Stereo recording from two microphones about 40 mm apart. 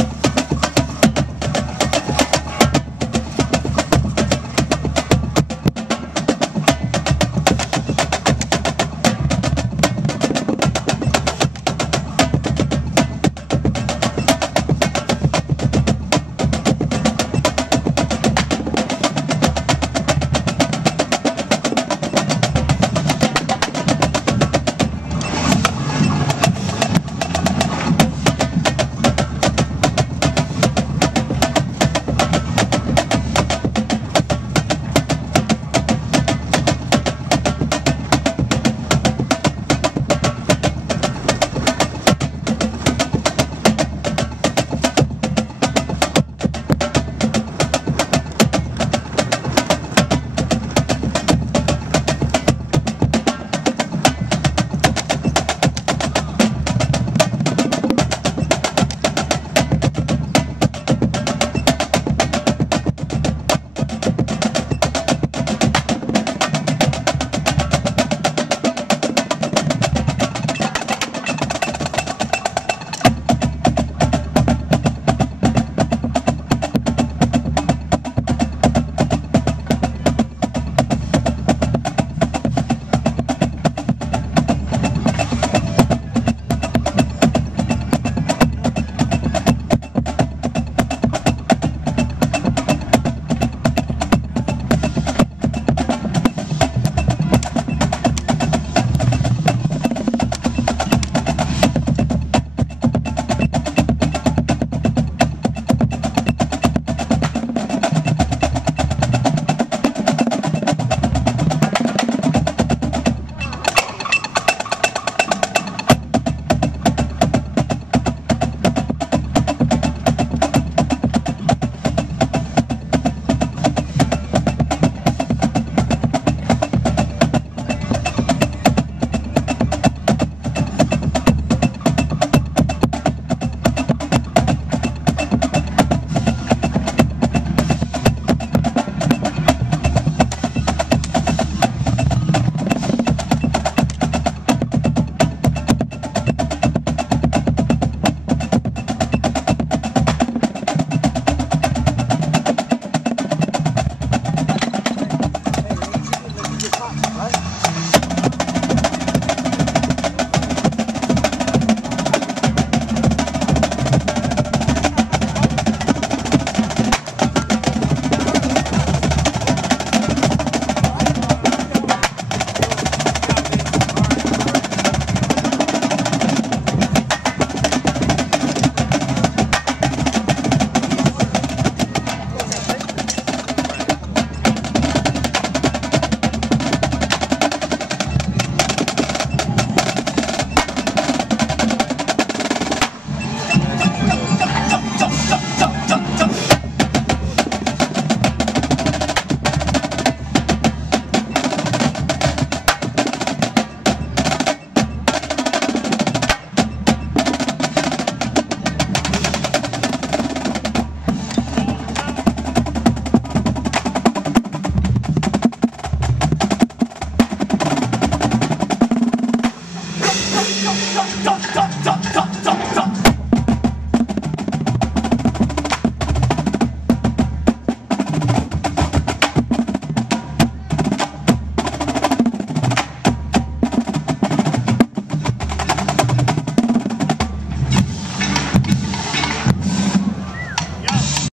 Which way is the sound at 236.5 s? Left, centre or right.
Left.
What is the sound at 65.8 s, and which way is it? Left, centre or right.
Music, centre.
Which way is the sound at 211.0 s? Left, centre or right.
Left.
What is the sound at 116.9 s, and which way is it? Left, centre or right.
Music, left.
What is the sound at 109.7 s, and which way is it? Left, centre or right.
Music, centre.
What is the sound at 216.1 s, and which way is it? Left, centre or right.
Wood block, left.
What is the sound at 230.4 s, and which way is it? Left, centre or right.
Music, left.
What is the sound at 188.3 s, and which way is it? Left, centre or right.
Percussion, centre.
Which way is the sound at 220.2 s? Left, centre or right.
Left.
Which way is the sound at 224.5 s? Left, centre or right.
Left.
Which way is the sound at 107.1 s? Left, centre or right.
Centre.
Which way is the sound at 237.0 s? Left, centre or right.
Left.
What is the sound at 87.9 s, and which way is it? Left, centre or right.
Music, left.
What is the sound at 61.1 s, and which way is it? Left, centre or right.
Wood block, centre.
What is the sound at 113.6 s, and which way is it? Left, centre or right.
Percussion, centre.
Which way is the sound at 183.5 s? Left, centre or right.
Centre.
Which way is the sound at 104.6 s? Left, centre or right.
Centre.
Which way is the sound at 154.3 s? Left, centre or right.
Left.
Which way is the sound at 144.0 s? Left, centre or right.
Left.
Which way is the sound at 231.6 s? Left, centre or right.
Left.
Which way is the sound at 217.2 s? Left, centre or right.
Left.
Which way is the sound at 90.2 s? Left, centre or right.
Centre.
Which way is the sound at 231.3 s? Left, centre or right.
Left.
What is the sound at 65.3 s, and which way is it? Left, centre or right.
Music, centre.